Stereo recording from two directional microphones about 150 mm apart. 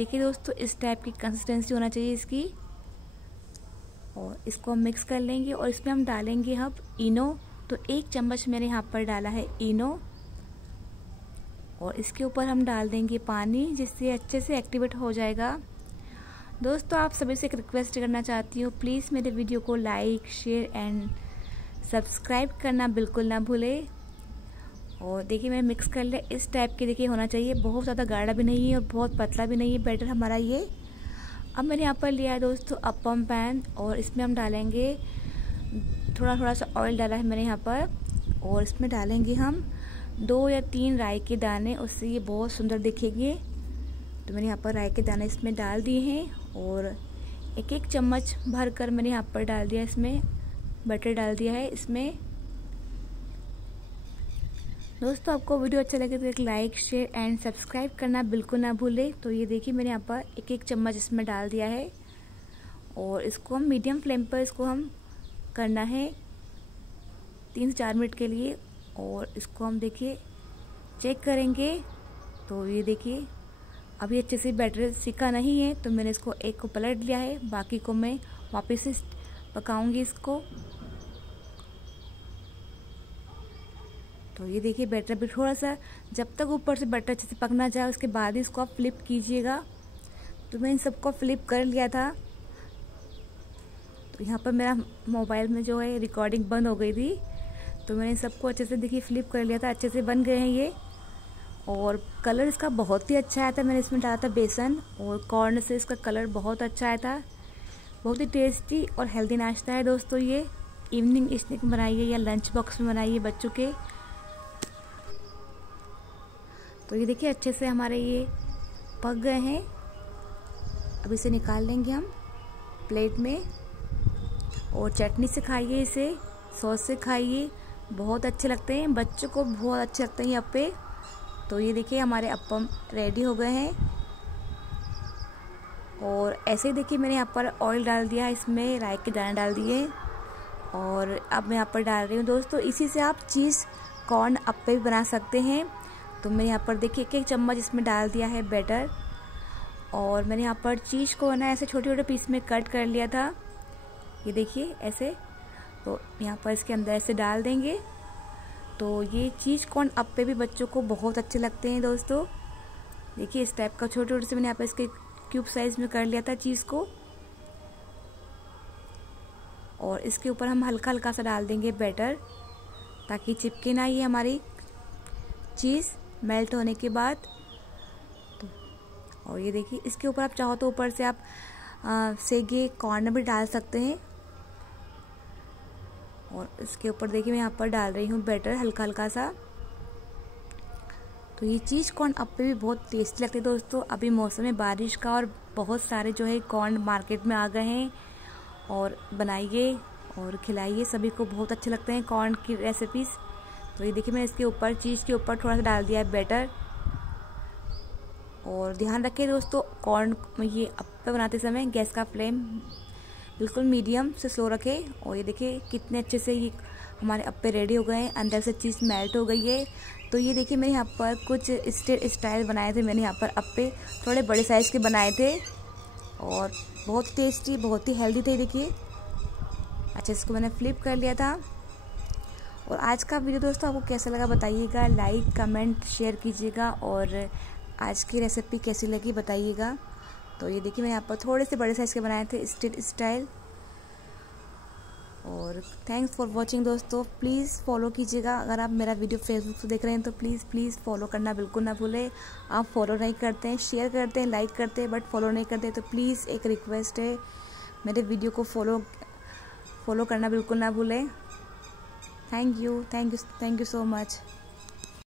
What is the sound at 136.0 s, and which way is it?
A woman's voice, 20° left (ahead or behind).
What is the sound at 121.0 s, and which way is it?
A woman's voice, 20° left (ahead or behind).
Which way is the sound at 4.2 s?
15° left (ahead or behind).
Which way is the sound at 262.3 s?
20° left (ahead or behind).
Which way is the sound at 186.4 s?
15° left (ahead or behind).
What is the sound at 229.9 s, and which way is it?
A woman's voice, 15° left (ahead or behind).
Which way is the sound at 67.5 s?
10° left (ahead or behind).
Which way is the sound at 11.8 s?
10° left (ahead or behind).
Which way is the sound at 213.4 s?
15° left (ahead or behind).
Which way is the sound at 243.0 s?
15° left (ahead or behind).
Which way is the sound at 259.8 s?
15° left (ahead or behind).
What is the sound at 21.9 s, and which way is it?
A woman's voice, 10° left (ahead or behind).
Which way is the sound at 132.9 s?
20° left (ahead or behind).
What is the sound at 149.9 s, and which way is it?
A woman's voice, 15° left (ahead or behind).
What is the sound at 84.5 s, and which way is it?
A woman's voice, 15° left (ahead or behind).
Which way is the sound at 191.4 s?
15° left (ahead or behind).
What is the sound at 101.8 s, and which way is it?
Speech, 15° left (ahead or behind).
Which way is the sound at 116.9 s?
15° left (ahead or behind).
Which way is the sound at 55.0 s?
10° left (ahead or behind).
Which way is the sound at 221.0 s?
15° left (ahead or behind).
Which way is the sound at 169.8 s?
15° left (ahead or behind).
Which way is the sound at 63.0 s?
10° left (ahead or behind).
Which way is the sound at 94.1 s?
15° left (ahead or behind).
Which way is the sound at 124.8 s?
15° left (ahead or behind).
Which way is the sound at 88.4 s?
10° left (ahead or behind).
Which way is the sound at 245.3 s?
20° left (ahead or behind).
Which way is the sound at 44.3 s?
15° left (ahead or behind).